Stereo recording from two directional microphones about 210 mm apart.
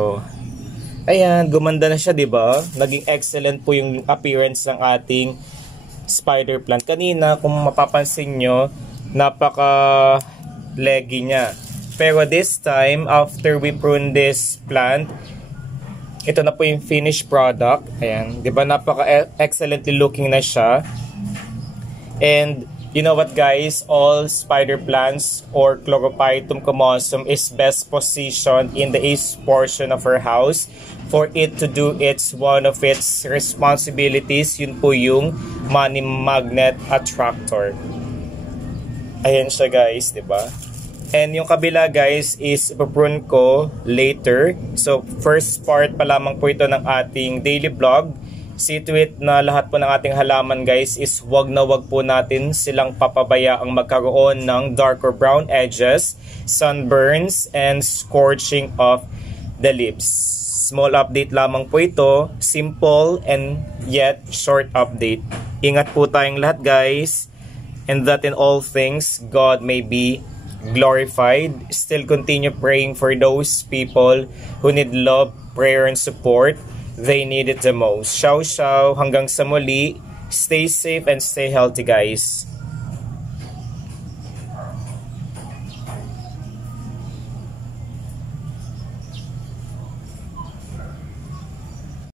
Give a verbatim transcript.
So, ayan, gumanda na siya, diba? Naging excellent po yung appearance ng ating spider plant. Kanina, kung mapapansin nyo, napaka leggy niya. Pero this time, after we prune this plant, ito na po yung finished product. Ayan, diba? Napaka excellently looking na siya. And you know what, guys? All spider plants or Chlorophytum comosum is best positioned in the east portion of our house for it to do its one of its responsibilities. Yun po yung money magnet attractor. Ayan siya, guys, diba? And yung kabila, guys, is ipaprune ko later. So first part pa lamang po ito ng ating daily vlog. See to it na lahat po ng ating halaman, guys, is wag na wag po natin silang papabayaang magkaroon ng dark or brown edges, sunburns, and scorching of the leaves. Small update lamang po ito. Simple and yet short update. Ingat po tayong lahat, guys. And that in all things, God may be glorified. Still continue praying for those people who need love, prayer, and support. They need it the most. Ciao, ciao. Hanggang sa muli. Stay safe and stay healthy, guys.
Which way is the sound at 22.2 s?
Centre (ahead or behind).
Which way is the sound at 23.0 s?
5° right (ahead or behind).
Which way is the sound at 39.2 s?
5° right (ahead or behind).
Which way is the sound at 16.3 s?
5° right (ahead or behind).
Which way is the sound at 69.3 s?
Centre (ahead or behind).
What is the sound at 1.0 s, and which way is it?
Speech, centre (ahead or behind).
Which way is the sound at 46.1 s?
Centre (ahead or behind).